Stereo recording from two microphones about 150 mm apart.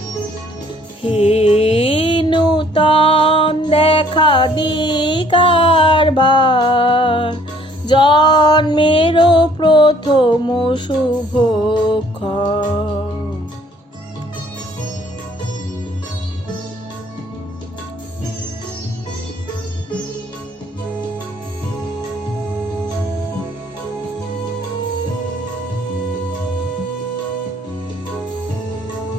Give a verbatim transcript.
হে নূতন দেখা দিকারবার, জন্মেরও প্রথম শুভক্ষণ।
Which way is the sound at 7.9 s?
30° left (ahead or behind).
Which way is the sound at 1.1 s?
45° left (ahead or behind).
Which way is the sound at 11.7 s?
35° left (ahead or behind).